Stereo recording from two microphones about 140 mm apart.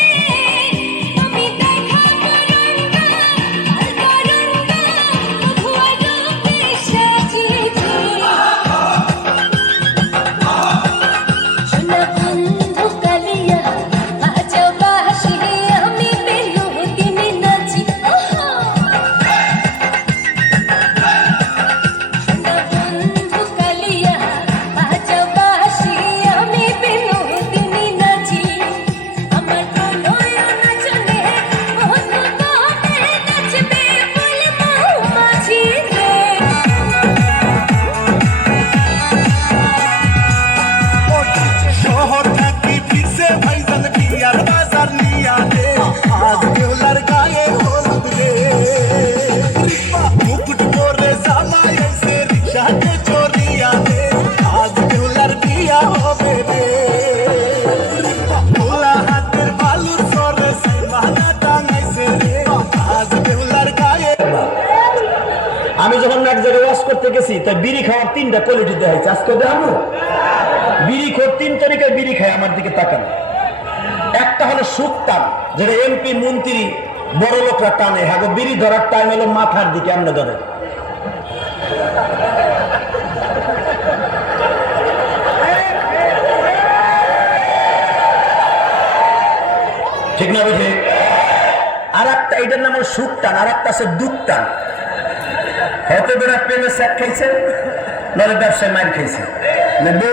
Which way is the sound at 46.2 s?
55° left (ahead or behind).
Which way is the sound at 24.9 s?
65° left (ahead or behind).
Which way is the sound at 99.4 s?
25° left (ahead or behind).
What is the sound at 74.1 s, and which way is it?
Speech, 40° left (ahead or behind).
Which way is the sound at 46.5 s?
45° left (ahead or behind).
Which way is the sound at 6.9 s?
55° left (ahead or behind).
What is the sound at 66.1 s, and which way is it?
A man's voice, 50° left (ahead or behind).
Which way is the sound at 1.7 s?
60° left (ahead or behind).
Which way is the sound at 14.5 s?
60° left (ahead or behind).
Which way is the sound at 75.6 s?
60° left (ahead or behind).